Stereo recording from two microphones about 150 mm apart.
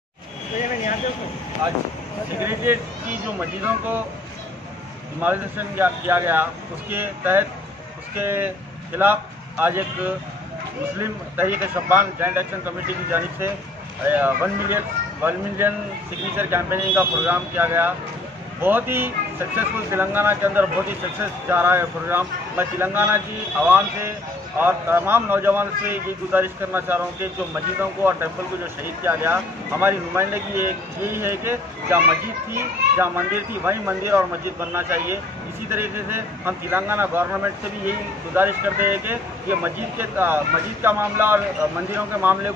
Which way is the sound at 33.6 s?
15° right (ahead or behind).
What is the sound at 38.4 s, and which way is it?
Speech, 15° right (ahead or behind).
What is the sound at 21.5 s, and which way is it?
Speech, 15° right (ahead or behind).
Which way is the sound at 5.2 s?
15° right (ahead or behind).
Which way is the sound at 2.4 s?
15° right (ahead or behind).